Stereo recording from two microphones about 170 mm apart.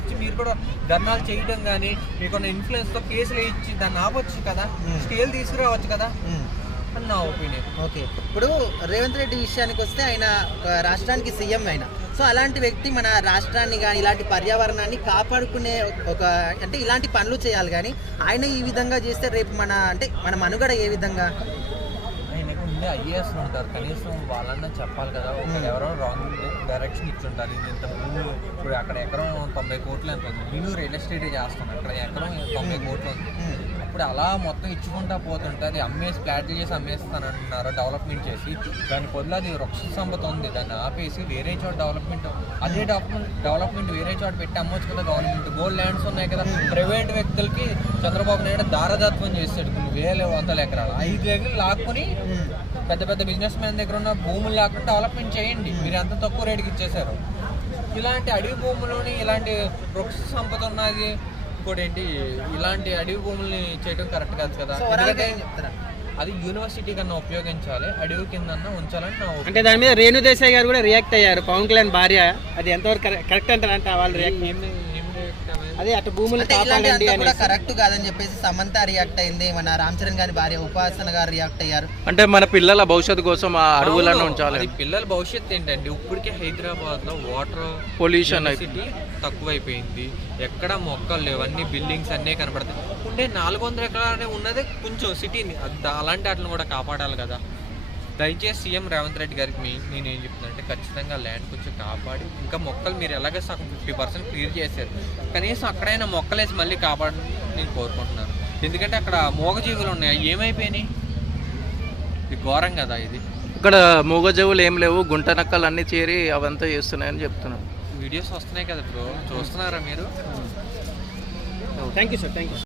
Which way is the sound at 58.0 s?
25° left (ahead or behind).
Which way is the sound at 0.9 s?
15° left (ahead or behind).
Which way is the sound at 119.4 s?
15° left (ahead or behind).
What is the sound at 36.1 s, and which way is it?
Speech, 60° left (ahead or behind).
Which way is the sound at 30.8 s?
65° left (ahead or behind).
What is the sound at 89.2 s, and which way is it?
Speech, 15° left (ahead or behind).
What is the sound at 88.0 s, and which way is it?
A man's voice, 5° left (ahead or behind).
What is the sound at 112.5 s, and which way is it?
Speech, 15° left (ahead or behind).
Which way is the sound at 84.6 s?
15° left (ahead or behind).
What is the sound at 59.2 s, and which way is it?
Speech, 65° left (ahead or behind).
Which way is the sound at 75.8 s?
40° left (ahead or behind).